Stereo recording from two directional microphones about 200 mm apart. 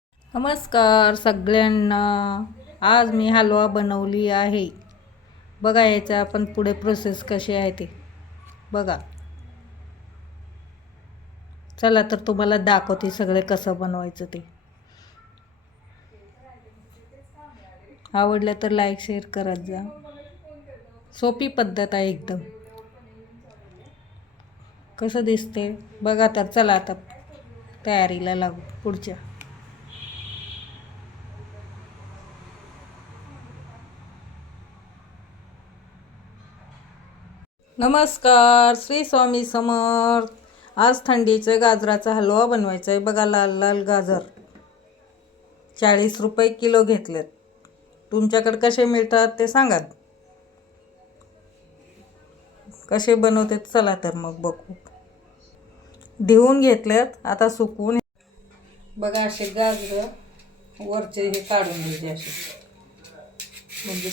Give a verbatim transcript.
नमस्कार सगळ्यांना. आज मी हलवा बनवली आहे. बघा याच्या आपण पुढे प्रोसेस कशी आहे ते बघा. चला तर तुम्हाला दाखवते सगळे कसं बनवायचं ते. आवडलं तर लाईक शेअर करत जा. सोपी पद्धत आहे एकदम. कसं दिसते बघा. तर चला आता तयारीला लागू पुढच्या. नमस्कार, श्री स्वामी समर्थ. आज थंडीचं गाजराचा हलवा बनवायचा आहे. बघा लाल लाल गाजर चाळीस रुपये किलो घेतलेत. तुमच्याकडे कसे मिळतात ते सांगा. कसे बनवते चला तर मग बघू. धुवून घेतलेत आता सुकवून. बघा असे गाजर वरचे हे काढून घ्यायचे असे, म्हणजे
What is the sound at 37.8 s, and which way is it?
Speech, 30° left (ahead or behind).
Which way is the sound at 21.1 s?
25° left (ahead or behind).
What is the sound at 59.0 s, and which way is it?
Speech, 25° right (ahead or behind).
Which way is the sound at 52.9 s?
20° left (ahead or behind).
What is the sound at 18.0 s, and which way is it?
Speech, 25° left (ahead or behind).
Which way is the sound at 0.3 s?
25° left (ahead or behind).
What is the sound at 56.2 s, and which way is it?
Speech, 20° left (ahead or behind).